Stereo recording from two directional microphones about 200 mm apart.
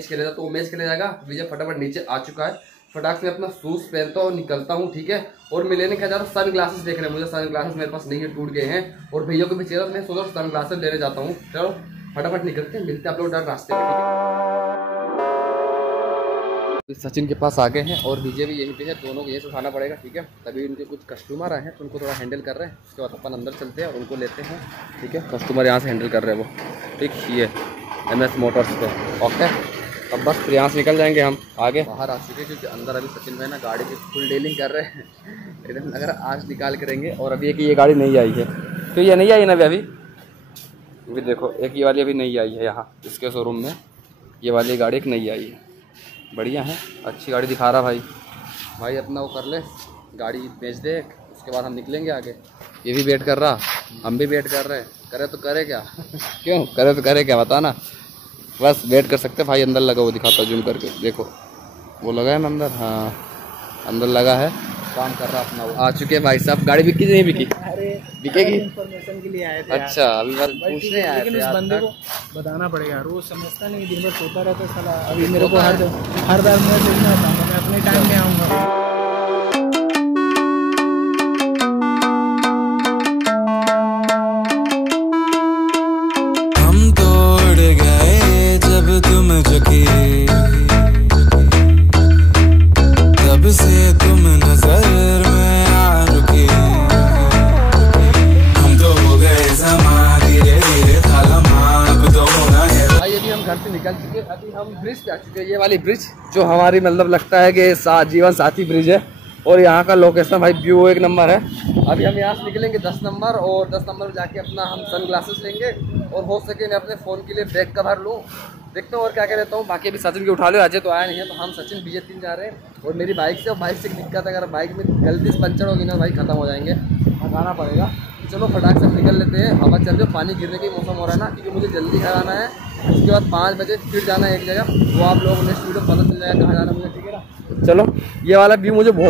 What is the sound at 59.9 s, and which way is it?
Speech, 15° right (ahead or behind).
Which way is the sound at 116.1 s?
5° right (ahead or behind).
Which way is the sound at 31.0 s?
Centre (ahead or behind).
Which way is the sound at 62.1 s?
Centre (ahead or behind).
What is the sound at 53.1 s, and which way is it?
Speech, 15° left (ahead or behind).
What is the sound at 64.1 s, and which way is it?
Speech, 10° right (ahead or behind).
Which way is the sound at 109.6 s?
Centre (ahead or behind).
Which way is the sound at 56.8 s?
5° left (ahead or behind).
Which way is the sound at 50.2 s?
5° right (ahead or behind).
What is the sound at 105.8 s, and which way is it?
Speech, 5° right (ahead or behind).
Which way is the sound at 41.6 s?
5° left (ahead or behind).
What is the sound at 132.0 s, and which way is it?
Speech, 10° right (ahead or behind).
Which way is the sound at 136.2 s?
5° right (ahead or behind).